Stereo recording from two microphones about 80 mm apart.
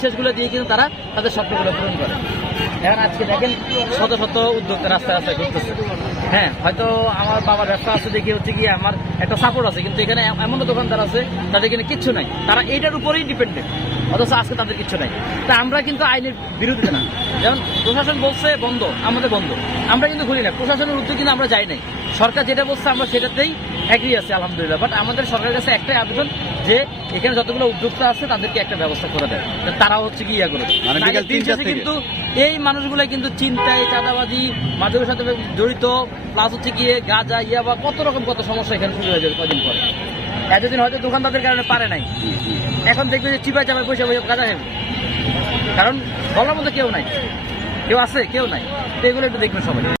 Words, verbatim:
শেষগুলো দিয়ে কিন্তু তারা তাদের স্বপ্নগুলো পূরণ করে। এখন আজকে দেখেন শত শত উদ্যোক্তা রাস্তায় রাস্তায় ঘুরতেছে। হ্যাঁ, হয়তো আমার বাবার ব্যবসা আছে দেখে হচ্ছে কি আমার একটা সাপোর্ট আছে, কিন্তু এখানে এমনও দোকানদার আছে তাদের এখানে কিচ্ছু নাই, তারা এইটার উপরেই ডিপেন্ডেন্ট, অথচ আজকে তাদের কিচ্ছু নাই। তা আমরা কিন্তু আইনের বিরুদ্ধে না, যেমন প্রশাসন বলছে বন্ধ, আমাদের বন্ধ, আমরা কিন্তু ঘুরি না, প্রশাসনের উদ্যোগ কিন্তু আমরা যাই নাই, সরকার যেটা বলছে আমরা সেটাতেই এগ্রি আছি আলহামদুলিল্লাহ। বাট আমাদের সরকারের কাছে একটাই আবেদন যে এখানে যতগুলো উদ্যোক্তা আছে তাদেরকে একটা ব্যবস্থা করে দেয়, তারাও হচ্ছে কি ইয়া করে। কিন্তু এই মানুষগুলো কিন্তু চিন্তায়, চাঁদাবাজি, মাদকের সাথে জড়িত, প্লাস হচ্ছে গিয়ে গাঁজা, ইয়া বা কত রকম কত সমস্যা এখানে শুরু হয়ে যাবে কদিন পরে। এতদিন হয়তো দোকানদারদের কারণে পারে নাই, এখন দেখবে যে চিপায় চাপায় পয়সা পয়সা গাঁজা খাবে, কারণ বলার মতো কেউ নাই, কেউ আছে কেউ নাই, তো এগুলো একটু দেখবেন সবাই।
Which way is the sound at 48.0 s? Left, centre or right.
Left.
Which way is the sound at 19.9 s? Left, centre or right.
Left.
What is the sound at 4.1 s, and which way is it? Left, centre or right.
Speech, left.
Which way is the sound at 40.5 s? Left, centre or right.
Left.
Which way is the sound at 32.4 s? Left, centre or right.
Left.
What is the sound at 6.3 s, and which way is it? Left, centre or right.
Speech, left.